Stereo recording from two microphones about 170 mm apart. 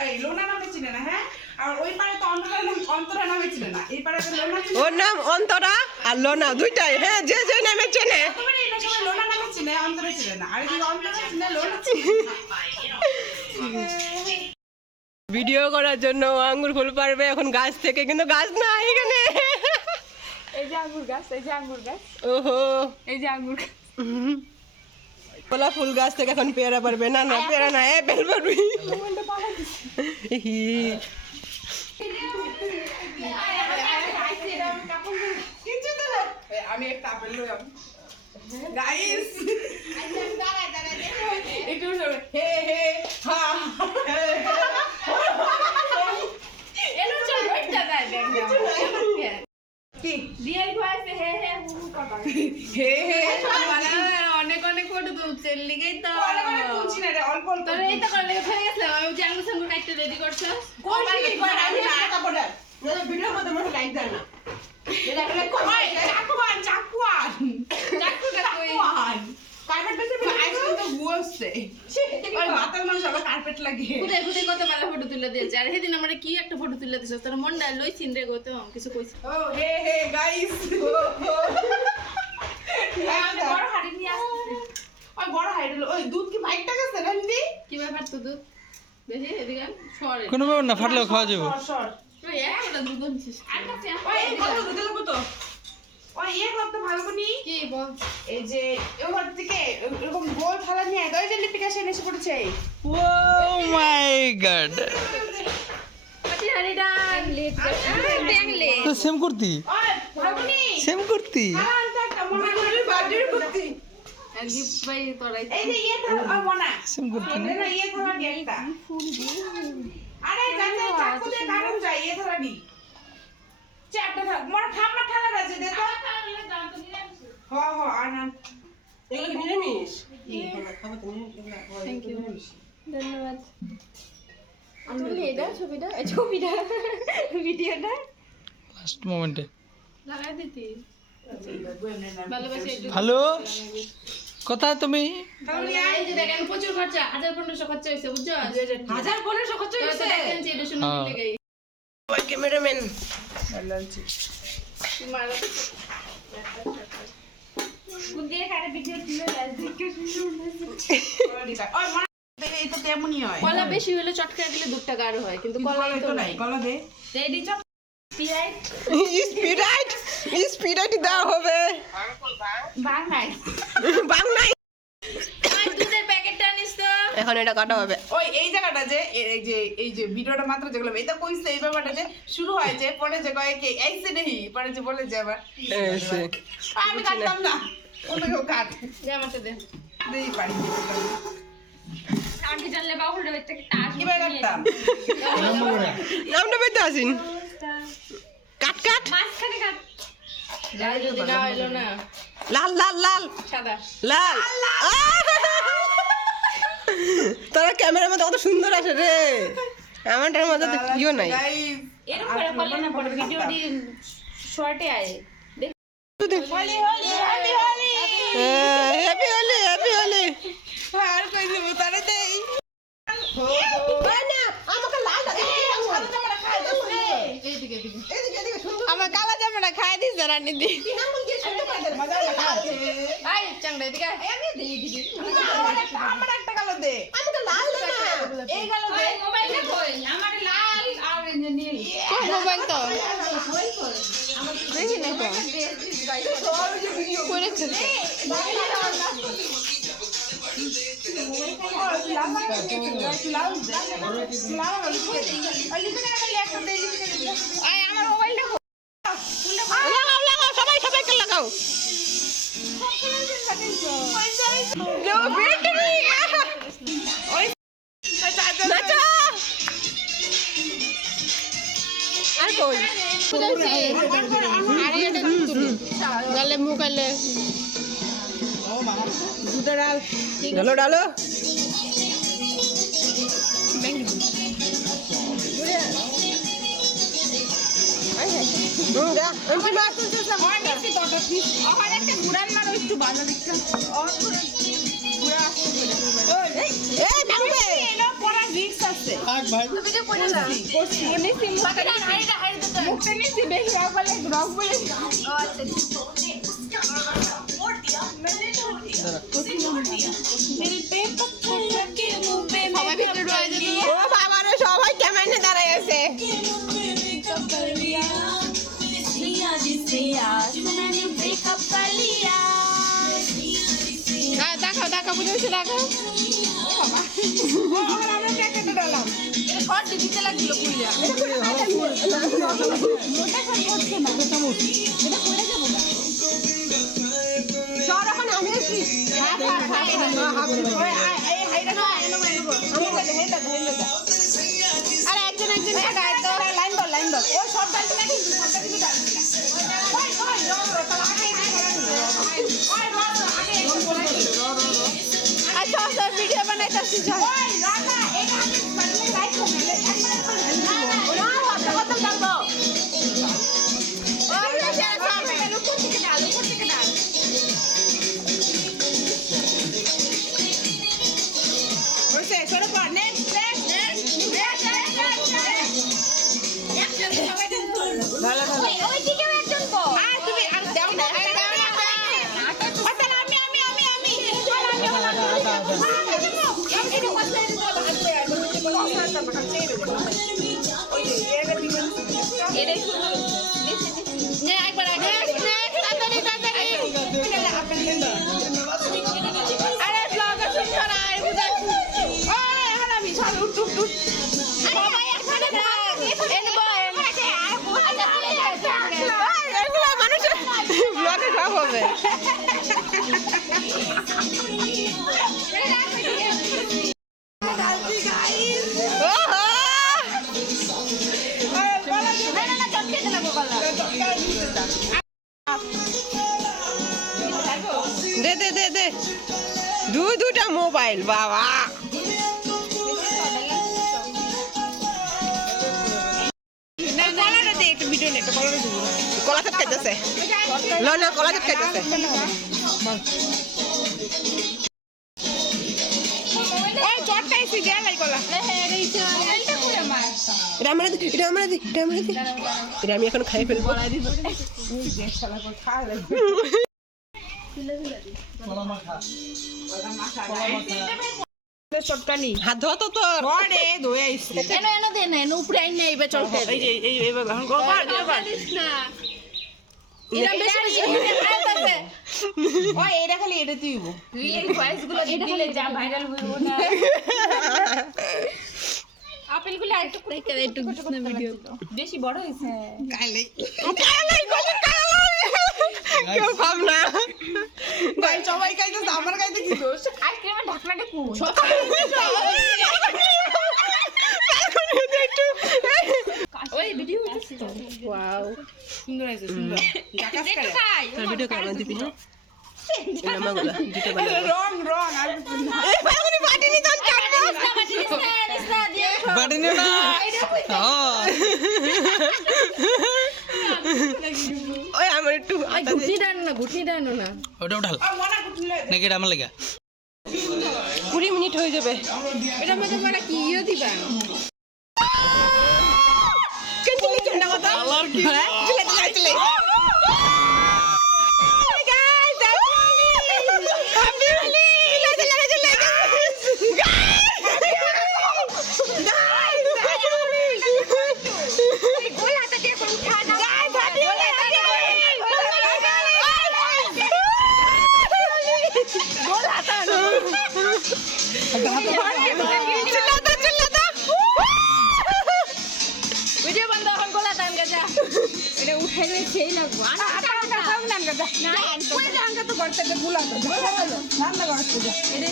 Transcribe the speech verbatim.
এই লোনা নামে চিনে না হ্যাঁ আর ওই পারে তো অন্তরা নাম অন্তরা নামে চিনে না এই পারে লোনা চিনে ওর নাম অন্তরা আর লোনা দুইটাই হ্যাঁ যে যে নামে চিনে তোমরা এই সবাই লোনা নামে চিনে অন্তরা চিনে না আর এই অন্তরা চিনে লোনা চিনে ভিডিও করার জন্য আঙ্গুর ফুল পারবে এখন গাছ থেকে কিন্তু গাছ না এখানে এই যে আঙ্গুর গাছ এই যে আঙ্গুর গাছ ওহো এই যে আঙ্গুর গোলাপ ফুল গাছ থেকে এখন পেয়ারা পারবে না না পেয়ারা না অ্যাপেল পারবি আমি একটা আপেল লইলাম গাইস দাঁড়া দাঁড়া দেখো একটু হে হে হা এলো চল বইটা দাই কি রিয়েল ভয়েসে হে হে হু কথা হে হে অনেক অনেক ফটো তুলছেন লিগেই তো অনেক অনেক তুলছি না রে অল্প অল্প তোর এইটা করে লাগা ফেলে গেছলাম আমি যে আঙ্গুর সঙ্গে কাটতে রেডি করছস কোন কি কর আমি টাকা পড়া না ভিডিওর মধ্যে মনে লাইক দেন না এটা লাইক কর ওই চাকুয়ান চাকুয়ান চাকু চাকুয়ান কার্পেট বেশি আইসক্রিম তো গুছছে ওই মাথার মানুষ আবার কার্পেট লাগিয়ে খুদে খুদে কত ভালো ফটো তুলে দিয়েছে আর সেদিন আমরা কি একটা ফটো তুলে দিছস তোর মনটা লইছিন রে গো তো কিছু কইছ ও হে হে গাইস আমি বড় হাড়ি নিয়ে আসছি ওই বড় হাড়ি ওই দুধ কি মাইকটা গেছে রন্দি কি ব্যাপার তো দুধ দেখি এদিকে সরে কোন ব্যাপার না ফাটলেও খাওয়া যাবে সর তুই একটা দুধ নিছিস আচ্ছা ওই কত দুধ দেব তো ওই ইয়ে করতে ভালো কোনি কি বল এই যে ওর থেকে এরকম গোল থালা নিয়ে আয় যে লিপিকাশন এসে পড়ছে ও মাই গড আচ্ছা হানিডা লেট ব্যাংলে তো সেম করতি ওই ভালো কোনি সেম করতি আনতা মনে করে বার্থডে করতি আর গিফট পাই তোরাই এই যে ইয়ে থালা মনা সেম করতি না ইয়ে থালা গেলটা ফুল দি আরে যাতে চাকু দিয়ে কারণ যাই ইয়ে থালা দি চারটা থাক মোর ঠাম্মা ঠালা আছে দে তো হ হ আনন এগুলো কি নিরামিষ কি খাবো তুমি থ্যাংক ইউ ধন্যবাদ তুমি এটা ছবিটা এই ছবিটা ভিডিওটা লাস্ট মোমেন্টে লাগাই দিতি ভালো কথা তুমি এই যে দেখেন প্রচুর খরচা এক হাজার পনেরোশো খরচা হইছে বুঝছো এক হাজার পনেরোশো খরচা হইছে দেখেন যে এটা শুনে লেগে ওই ক্যামেরাম্যান লালচি মারা কুদিয়ে কাটে ভিডিও তুলে লালচি ওই এই তো তেমনই হয় কলা বেশি হলে চটকা দিলে দুধটা গাঢ় হয় কিন্তু কলা তো নাই কলা দে রেডি চট স্পিরাইট স্পিরাইট স্পিরাইট দাও হবে বাং নাই বাং নাই ওই দুধের প্যাকেটটা নিস তো এখন এটা কাটা হবে ওই এই জায়গাটা যে এই যে এই যে ভিডিওটা মাত্র যেগুলো এটা কইছে এই ব্যাপারটা যে শুরু হয় যে পরে যে কয় কি এইসে নেই পরে যে বলে যে আবার এইসে আমি কাটতাম না ওটাকে কাট দে আমাকে দে দেই পারি আগে জানলে বাবুটা বেতে টাস কি কাটতাম নামটা বেতে আসিন কাট কাট মাঝখানে কাট লাল যদি না হলো না লাল লাল লাল সাদা লাল তোরা ক্যামেরার মধ্যে কত সুন্দর আছে রে আমারটার মধ্যে তো কিও নাই এরকম করে করলে না বড় ভিডিও দি শর্টে আয় দেখ Holi Holi happy Holi happy Holi happy Holi আর কই দেব তারে দেই না আমাকে লাল দাও সাদা জামাটা খাই দাও এইদিকে এইদিকে এইদিকে এইদিকে সুন্দর আমার কালা জামাটা খাই দিছ রানী দি কি নাম বল যে সুন্দর করে দে মজা লাগে আই চাংড়া এদিকে আমি দেই দিদি আমার একটা কালো দে আমাকে লাল দে না এই কালো দে মোবাইলটা কই আমার লাল আর নীল কোন মোবাইল তো আমার দেখি না তো ভিডিও করে চলছে আমার মোবাইলটা লাগাও লাগাও সবাই সবাইকে লাগাও ডালে মুখালে ডালো ডালো সবাই ক্যামেরা দাঁড়ায় আছে। দেখাও দেখাও বুঝেছি দেখাও দিতে লাগলো আর একজন একজন লাইন বল লাইন বল ও সব ডালছে না কিন্তু সবটা কিছু ডালছে না ওই ওই রো রো তাহলে আগে ওই রো রো আগে রো রো রো আচ্ছা আচ্ছা ভিডিও বানাইতাছি যা ওই রাজা এটা আমি মানে লাইক করবে একবার করে না না কত কত ডালবো ওই যে সব মেনু করতে কে ডাল করতে কে ডাল ওইসে সরো পর নেক্সট নেক্সট ভালো ভালো ওই দিকে একজন বল আর তুমি আর দাও না দাও না আচ্ছা আমি আমি আমি আমি চল আমি হলাম এটা মাসলে বল হাতে আর বলতে বল কথা বাকা চেয়ে ওই যে এটা দিবেন এটাই নে একবার আগে নেক্সট তাড়াতাড়ি তাড়াতাড়ি আপনি দেন আরে ব্লগার শুনছো না আর বুঝা ওই এখন আমি চল উঠ উঠ উঠ সবাই একসাথে এনে বল এগুলো মানুষের ব্লগে সব হবে দে দে দে দে দু দুটা মোবাইল বাবা কলা চটকাইতেছে লনা কলা চটকাইতেছে ওই চটকাইছি দে লাই কলা এটা আমরা দি এটা আমরা দি এটা আমরা দি এটা আমি এখন খাই ফেলবো বলা দিই ওই দেখ শালা কো খা লাগবে ফিলে ফিলে দি কলা মাখা কলা মাখা চটকানি হাত ধোয়া তো তো ওরে ধোয়া আইছে এনো এনো দে না এনো উপরে আইন নাইবে চলতে এই যে এই এইবার এখন গো পার পার না এরা বেশি বেশি আইতাছে ওই এটা খালি এটা তুইবো তুই এই ভয়েস গুলো দিলে যা ভাইরাল হইবো না আপেল গুলো আইটু করে করে একটু না ভিডিও বেশি বড় হইছে কালাই কালাই গোজন কালাই কেউ কম না ভাই সবাই খাইতে আমার খাইতে কি দোষ আইসক্রিমের ঢাকনাটা কোন ওই ভিডিও হচ্ছে ওয়াও সুন্দর হইছে সুন্দর ঢাকা খাই তার ভিডিও কেমন দিবি না এটা মাগুলা দিতে বলে রং রং আর এই ভাই উনি বাটি নি তো কাটবে না বাটি নি না দিয়ে বাটি নি না হ্যাঁ ওই আমার একটু গুটি দান না গুটি দান না ওটা উঠাল নাকি এটা আমার লাগা কুড়ি মিনিট হয়ে যাবে এটা মধ্যে মানে কি ইয়ে দিবা কেন তুমি কেন কথা আল্লাহর কি চলে চলে চলে গাইস হ্যাপি হোলি চলে চলে চলে चिल्लाता चिल्लाता वीडियो बंद এখন গোলা টাইম গজা এটা উঠাই রে সেই লাগবো আটা আটা খাও না গজা না কোন জায়গা তো করতে তে ভুলা তো না না করতে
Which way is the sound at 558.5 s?
65° left (ahead or behind).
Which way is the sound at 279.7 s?
65° left (ahead or behind).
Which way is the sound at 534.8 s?
Centre (ahead or behind).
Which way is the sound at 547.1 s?
15° right (ahead or behind).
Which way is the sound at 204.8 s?
Centre (ahead or behind).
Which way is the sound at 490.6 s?
15° right (ahead or behind).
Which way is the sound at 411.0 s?
10° left (ahead or behind).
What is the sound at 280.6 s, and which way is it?
Speech, 55° right (ahead or behind).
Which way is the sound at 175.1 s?
10° right (ahead or behind).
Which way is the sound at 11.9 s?
Centre (ahead or behind).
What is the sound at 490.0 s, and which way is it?
A woman's voice, 20° right (ahead or behind).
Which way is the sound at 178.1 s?
30° left (ahead or behind).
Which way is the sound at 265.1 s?
5° left (ahead or behind).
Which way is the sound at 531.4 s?
20° right (ahead or behind).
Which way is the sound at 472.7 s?
60° left (ahead or behind).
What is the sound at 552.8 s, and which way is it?
Music, 10° left (ahead or behind).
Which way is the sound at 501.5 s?
Centre (ahead or behind).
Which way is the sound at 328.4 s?
45° left (ahead or behind).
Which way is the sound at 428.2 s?
5° right (ahead or behind).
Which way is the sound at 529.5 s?
25° right (ahead or behind).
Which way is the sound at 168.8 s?
Centre (ahead or behind).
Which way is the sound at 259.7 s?
5° left (ahead or behind).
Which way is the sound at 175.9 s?
85° left.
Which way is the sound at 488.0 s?
30° left (ahead or behind).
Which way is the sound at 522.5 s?
55° right (ahead or behind).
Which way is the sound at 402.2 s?
35° left (ahead or behind).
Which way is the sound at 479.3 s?
40° right (ahead or behind).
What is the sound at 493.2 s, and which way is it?
Snicker, 75° left (ahead or behind).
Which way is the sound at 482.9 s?
65° left (ahead or behind).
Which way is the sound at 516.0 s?
65° right (ahead or behind).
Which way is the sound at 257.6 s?
55° left (ahead or behind).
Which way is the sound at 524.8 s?
30° right (ahead or behind).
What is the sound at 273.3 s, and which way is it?
A man's voice, centre (ahead or behind).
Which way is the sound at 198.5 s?
5° right (ahead or behind).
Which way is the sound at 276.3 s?
Centre (ahead or behind).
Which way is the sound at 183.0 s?
25° left (ahead or behind).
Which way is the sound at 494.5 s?
Centre (ahead or behind).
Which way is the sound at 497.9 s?
60° right (ahead or behind).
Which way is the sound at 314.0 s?
65° right (ahead or behind).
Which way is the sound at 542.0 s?
55° left (ahead or behind).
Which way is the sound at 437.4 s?
35° left (ahead or behind).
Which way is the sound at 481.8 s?
40° left (ahead or behind).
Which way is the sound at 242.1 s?
Centre (ahead or behind).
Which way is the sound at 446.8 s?
45° left (ahead or behind).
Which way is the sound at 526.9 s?
40° right (ahead or behind).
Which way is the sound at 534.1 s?
15° right (ahead or behind).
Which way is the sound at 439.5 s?
Centre (ahead or behind).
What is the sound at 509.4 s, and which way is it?
Speech, 10° right (ahead or behind).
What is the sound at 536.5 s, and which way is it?
Screaming, centre (ahead or behind).